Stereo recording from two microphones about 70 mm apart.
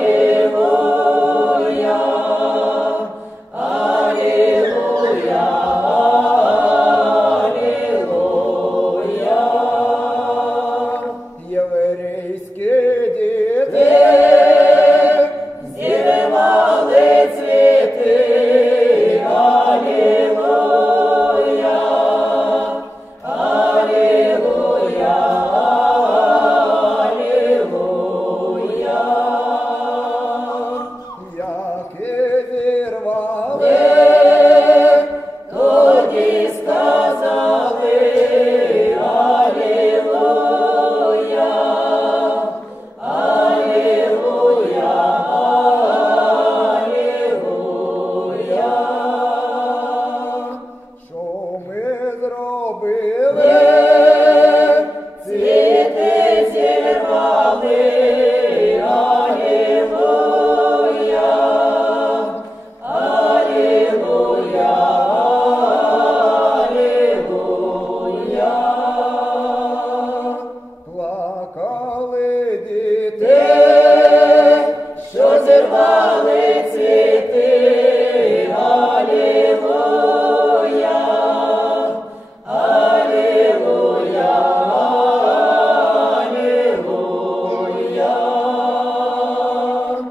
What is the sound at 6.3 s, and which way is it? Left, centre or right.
Choir, right.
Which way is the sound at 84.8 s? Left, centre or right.
Centre.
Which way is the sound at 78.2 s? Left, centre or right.
Centre.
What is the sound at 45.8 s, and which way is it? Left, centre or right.
A capella, right.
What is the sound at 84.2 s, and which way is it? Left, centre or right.
Choir, right.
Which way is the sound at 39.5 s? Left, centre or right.
Right.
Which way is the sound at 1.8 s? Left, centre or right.
Right.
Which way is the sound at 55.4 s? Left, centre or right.
Right.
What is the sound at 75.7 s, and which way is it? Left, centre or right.
Choir, right.